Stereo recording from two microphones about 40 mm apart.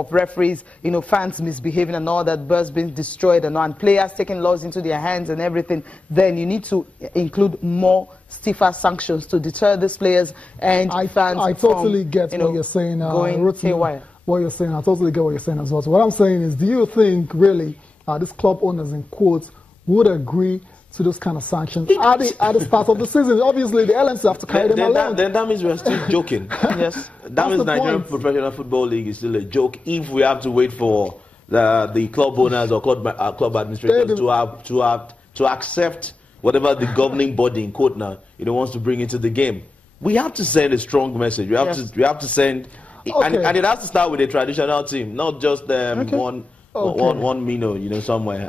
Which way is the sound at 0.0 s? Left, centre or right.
Left.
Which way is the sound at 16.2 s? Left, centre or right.
Left.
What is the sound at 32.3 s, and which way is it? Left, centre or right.
A man's voice, left.